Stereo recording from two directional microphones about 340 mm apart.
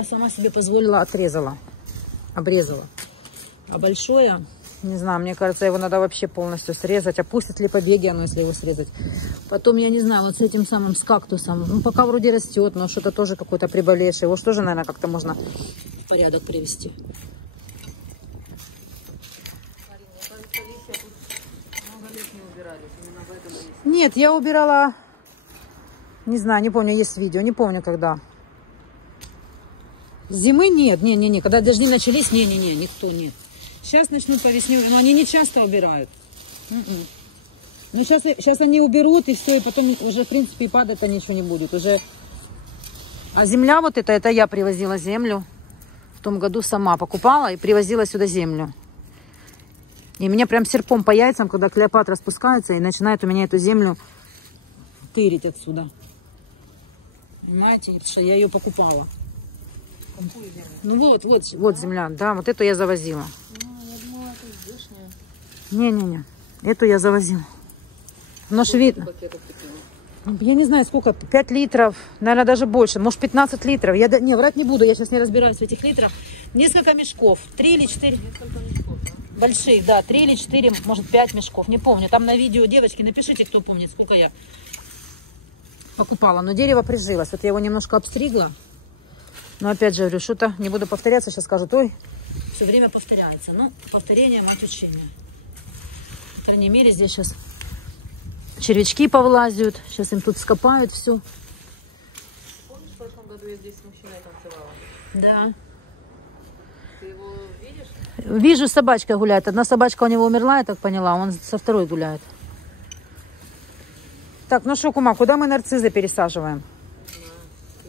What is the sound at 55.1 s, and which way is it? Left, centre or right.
Speech, centre.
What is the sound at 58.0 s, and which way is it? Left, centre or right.
Speech, centre.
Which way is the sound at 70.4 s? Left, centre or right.
Centre.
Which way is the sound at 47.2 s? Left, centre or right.
Centre.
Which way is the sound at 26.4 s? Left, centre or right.
Centre.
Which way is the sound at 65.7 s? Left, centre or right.
Centre.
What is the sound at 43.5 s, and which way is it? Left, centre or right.
Speech, centre.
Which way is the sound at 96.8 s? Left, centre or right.
Centre.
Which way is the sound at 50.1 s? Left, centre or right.
Centre.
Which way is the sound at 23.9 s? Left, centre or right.
Centre.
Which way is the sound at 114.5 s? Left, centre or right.
Centre.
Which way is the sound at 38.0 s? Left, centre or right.
Centre.